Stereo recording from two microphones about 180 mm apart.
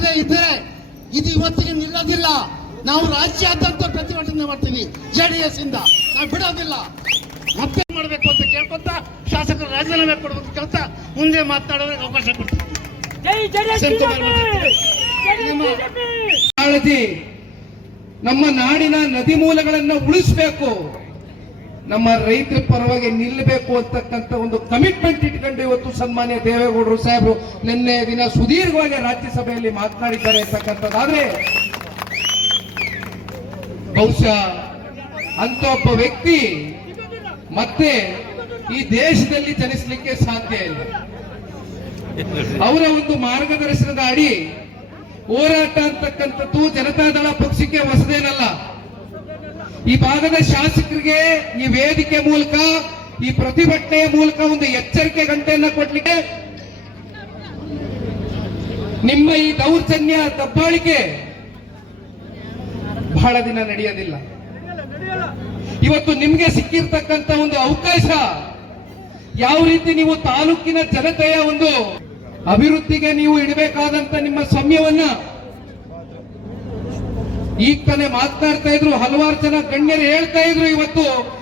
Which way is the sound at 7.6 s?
35° right (ahead or behind).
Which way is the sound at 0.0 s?
30° right (ahead or behind).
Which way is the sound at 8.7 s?
10° right (ahead or behind).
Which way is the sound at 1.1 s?
30° right (ahead or behind).